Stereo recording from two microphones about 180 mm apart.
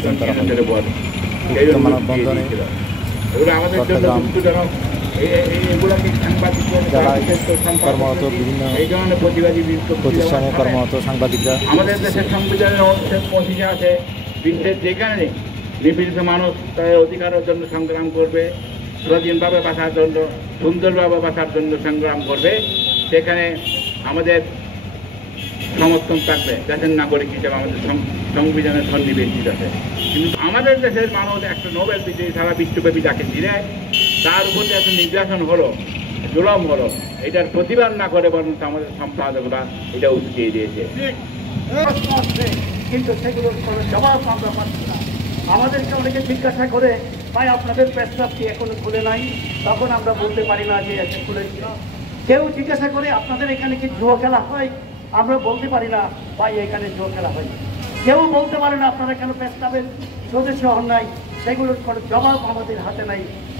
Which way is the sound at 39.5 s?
80° right.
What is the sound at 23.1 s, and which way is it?
Speech, 90° right.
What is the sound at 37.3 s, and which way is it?
Speech, 85° right.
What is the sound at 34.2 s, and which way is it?
Speech, 60° right (ahead or behind).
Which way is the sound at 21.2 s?
80° right.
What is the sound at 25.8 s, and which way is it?
Speech, 60° right (ahead or behind).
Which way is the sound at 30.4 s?
85° right.